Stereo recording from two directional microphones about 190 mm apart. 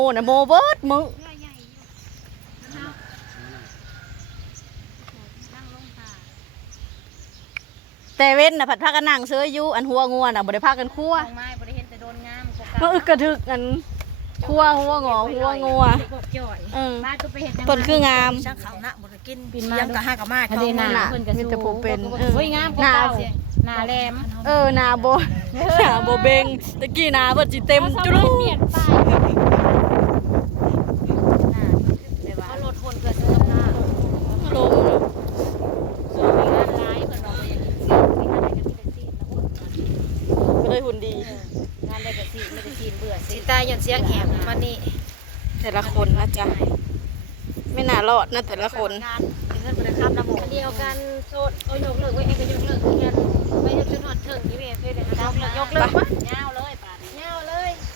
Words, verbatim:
โอ้นะโมเบิร์ดมึงแต่เว้นน่ะผัดผ้ากันนั่งเสื้อยูอันหัวงัวน่ะบ่ได้ผ้ากันคั่วไม้บ่ได้เห็นแต่โดนงามก็อึกกระทึกอันคั่วหัวงอหัวงัวเออต้นคืองามช่างเขาหน้าบ่ได้กินยังกะห้ากะมาเขาหน้าเพิ่นก็มีแต่ผู้เป็นเอองามกว่าเก่าหน้าแหลมเออหน้าบ่หน้าบ่เบ่งตะกี้หน้าเพิ่นสิเต็มจุ๊เปลี่ยนไปเขาลดทนเพื่อเสื้อผ้าลงส่วนงานร้ายเพิ่นบอกว่าอย่างนี้สิงานได้ก็มีแต่ซีนแล้วก็เลยหุ่นดีงานได้ก็ซีนไม่ได้ซีนเบื่อสิตายหย่อนเสียงแหบวันนี้แต่ละคนนะจ๊ะไม่น่ารอดนะแต่ละคนเพื่อนคนข้ามระบบเดียวกันโซดเอายกเลิกไว้เองก็ยกเลิกกันไม่ยกจนหอดเถิงนี่เองเคยเลยนะยกเลิกยกเลิกเงาเลยป่ะเงาเลย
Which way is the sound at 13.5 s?
5° right (ahead or behind).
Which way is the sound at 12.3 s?
Centre (ahead or behind).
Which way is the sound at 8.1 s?
Centre (ahead or behind).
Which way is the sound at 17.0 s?
50° right (ahead or behind).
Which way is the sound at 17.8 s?
15° right (ahead or behind).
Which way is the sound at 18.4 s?
5° left (ahead or behind).